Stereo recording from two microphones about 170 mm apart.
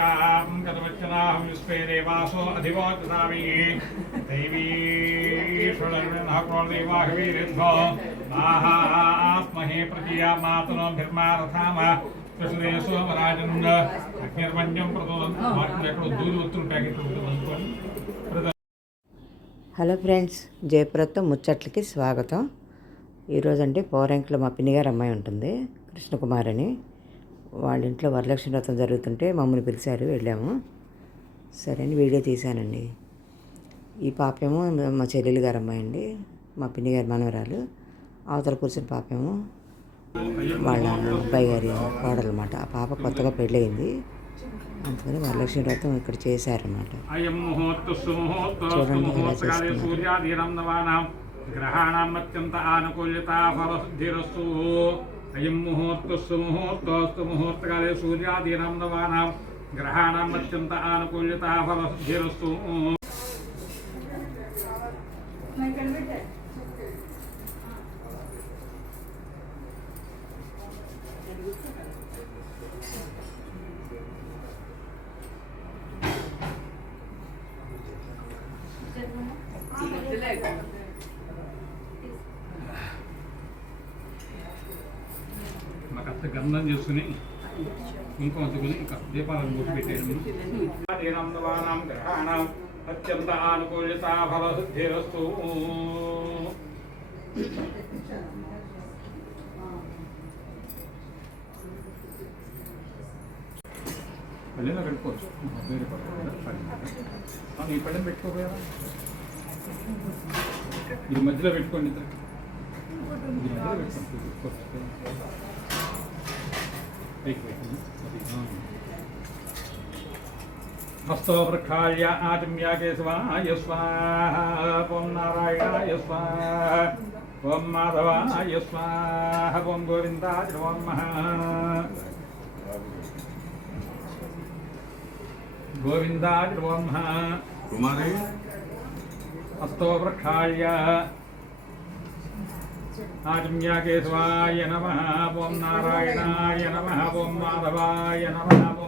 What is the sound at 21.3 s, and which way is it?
Speech, centre (ahead or behind).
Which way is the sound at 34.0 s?
15° left (ahead or behind).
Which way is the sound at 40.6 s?
15° left (ahead or behind).